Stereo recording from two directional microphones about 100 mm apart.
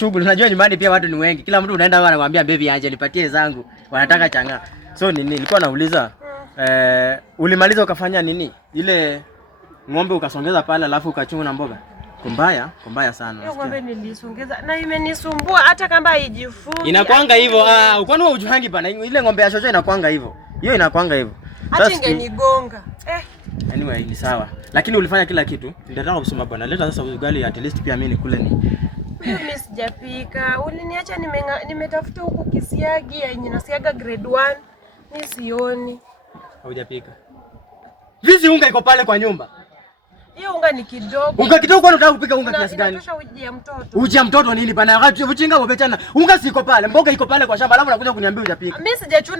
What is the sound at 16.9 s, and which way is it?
Speech, 90° left.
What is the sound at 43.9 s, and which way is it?
Speech, 40° left (ahead or behind).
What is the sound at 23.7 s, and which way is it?
Speech, 30° left (ahead or behind).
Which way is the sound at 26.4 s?
60° left (ahead or behind).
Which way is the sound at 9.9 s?
30° left (ahead or behind).